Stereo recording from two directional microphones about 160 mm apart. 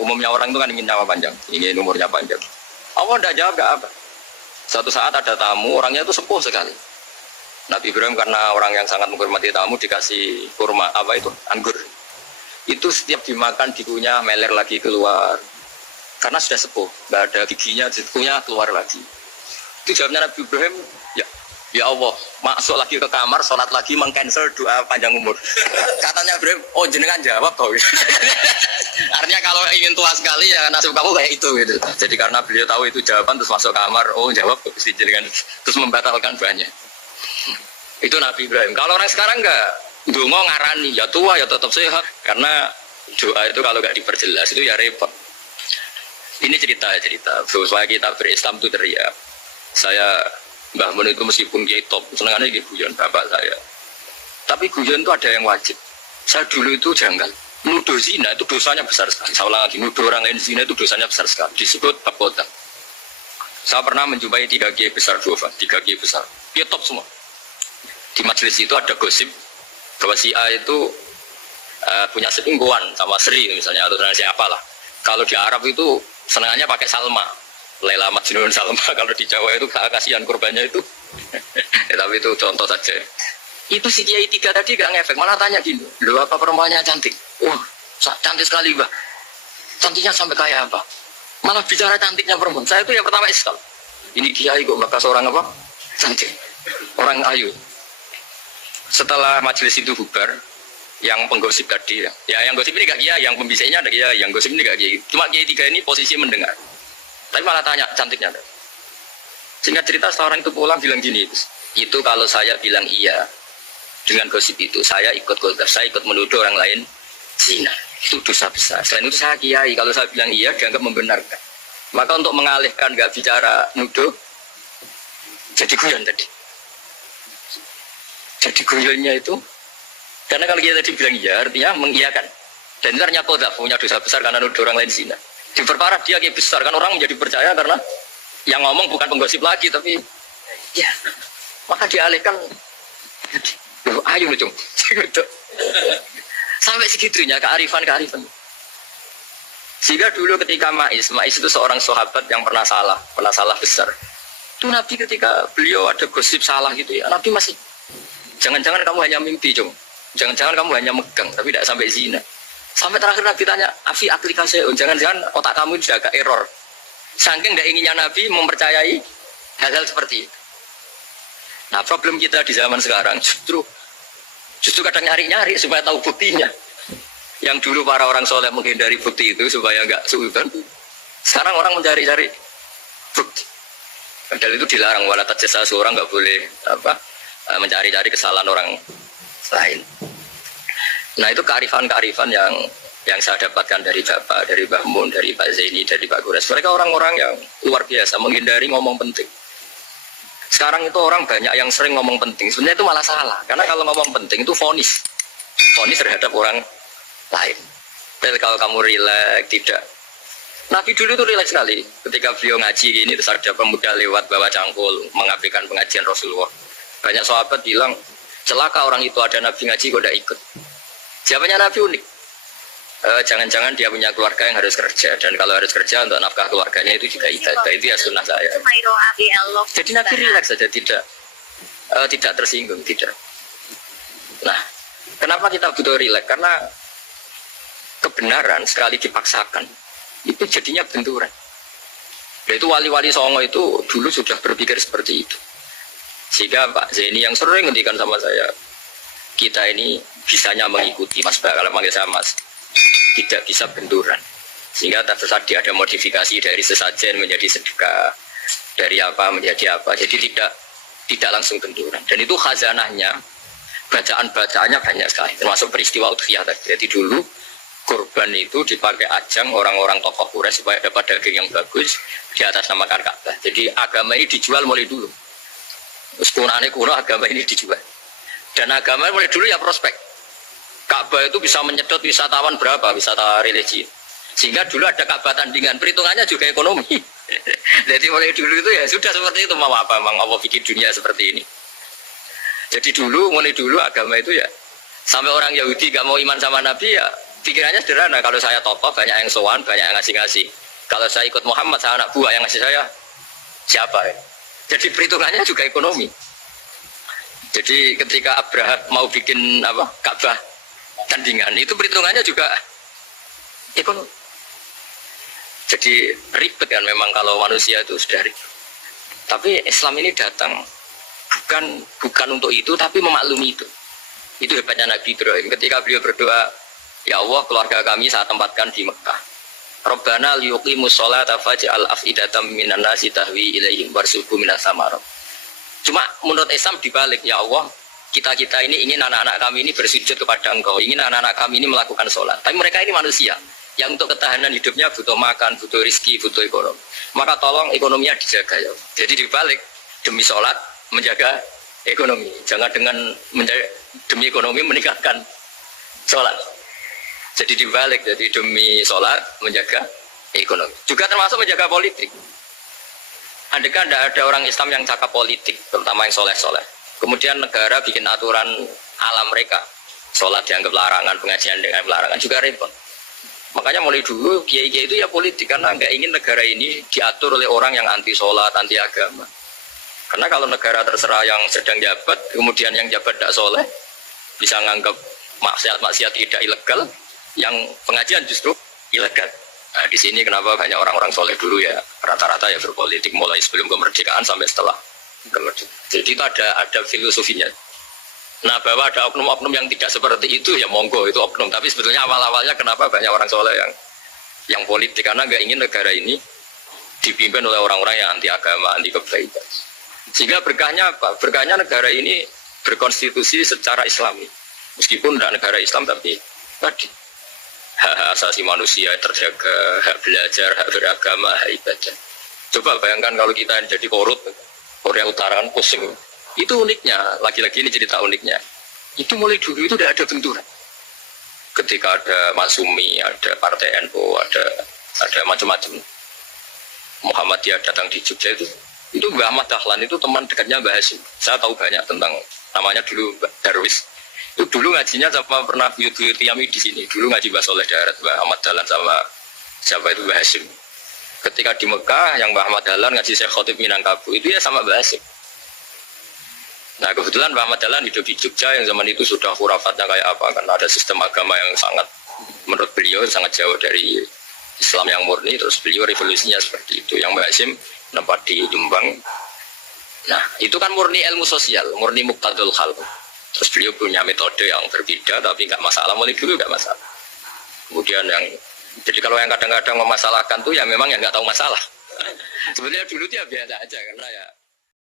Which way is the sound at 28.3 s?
75° left (ahead or behind).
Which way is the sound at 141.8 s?
70° left (ahead or behind).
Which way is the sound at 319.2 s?
70° left (ahead or behind).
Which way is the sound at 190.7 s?
55° left (ahead or behind).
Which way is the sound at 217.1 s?
70° left (ahead or behind).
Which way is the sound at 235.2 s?
70° left (ahead or behind).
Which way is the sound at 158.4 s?
70° left (ahead or behind).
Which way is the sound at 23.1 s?
45° left (ahead or behind).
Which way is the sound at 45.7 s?
70° left (ahead or behind).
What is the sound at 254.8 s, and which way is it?
Speech, 70° left (ahead or behind).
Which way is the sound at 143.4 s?
65° left (ahead or behind).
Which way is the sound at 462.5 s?
65° left (ahead or behind).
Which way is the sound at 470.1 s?
70° left (ahead or behind).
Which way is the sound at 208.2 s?
70° left (ahead or behind).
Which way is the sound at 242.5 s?
70° left (ahead or behind).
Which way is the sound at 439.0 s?
70° left (ahead or behind).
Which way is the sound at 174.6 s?
70° left (ahead or behind).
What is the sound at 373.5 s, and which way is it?
A man's voice, 70° left (ahead or behind).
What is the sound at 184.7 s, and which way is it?
Speech, 70° left (ahead or behind).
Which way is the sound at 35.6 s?
70° left (ahead or behind).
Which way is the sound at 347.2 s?
70° left (ahead or behind).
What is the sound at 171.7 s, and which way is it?
Speech, 65° left (ahead or behind).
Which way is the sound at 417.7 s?
65° left (ahead or behind).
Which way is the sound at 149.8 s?
65° left (ahead or behind).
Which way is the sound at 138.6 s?
70° left (ahead or behind).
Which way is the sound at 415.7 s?
65° left (ahead or behind).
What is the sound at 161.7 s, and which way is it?
Speech, 65° left (ahead or behind).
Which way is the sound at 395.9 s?
70° left (ahead or behind).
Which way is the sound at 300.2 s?
70° left (ahead or behind).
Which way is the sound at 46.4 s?
70° left (ahead or behind).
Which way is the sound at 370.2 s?
70° left (ahead or behind).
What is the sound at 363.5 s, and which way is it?
Speech, 65° left (ahead or behind).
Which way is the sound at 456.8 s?
70° left (ahead or behind).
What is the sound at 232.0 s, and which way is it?
Speech, 70° left (ahead or behind).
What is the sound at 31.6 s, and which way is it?
Speech, 35° left (ahead or behind).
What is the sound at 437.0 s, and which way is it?
Speech, 70° left (ahead or behind).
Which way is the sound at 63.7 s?
70° left (ahead or behind).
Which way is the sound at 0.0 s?
40° left (ahead or behind).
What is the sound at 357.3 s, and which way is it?
Speech, 70° left (ahead or behind).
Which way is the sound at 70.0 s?
70° left (ahead or behind).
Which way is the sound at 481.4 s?
65° left (ahead or behind).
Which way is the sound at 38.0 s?
70° left (ahead or behind).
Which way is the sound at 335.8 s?
65° left (ahead or behind).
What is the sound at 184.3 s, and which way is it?
Speech, 70° left (ahead or behind).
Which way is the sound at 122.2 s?
70° left (ahead or behind).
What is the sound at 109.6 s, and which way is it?
Speech, 70° left (ahead or behind).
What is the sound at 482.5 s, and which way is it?
Speech, 70° left (ahead or behind).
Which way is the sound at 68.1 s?
70° left (ahead or behind).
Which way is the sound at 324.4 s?
70° left (ahead or behind).